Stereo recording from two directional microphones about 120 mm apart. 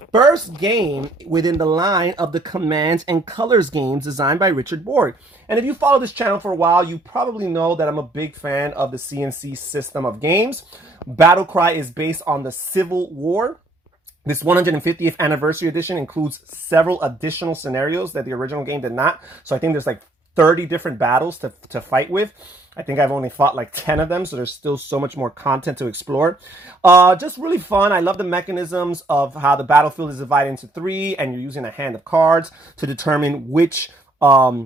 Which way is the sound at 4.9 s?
15° right (ahead or behind).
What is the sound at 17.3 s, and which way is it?
Speech, 20° right (ahead or behind).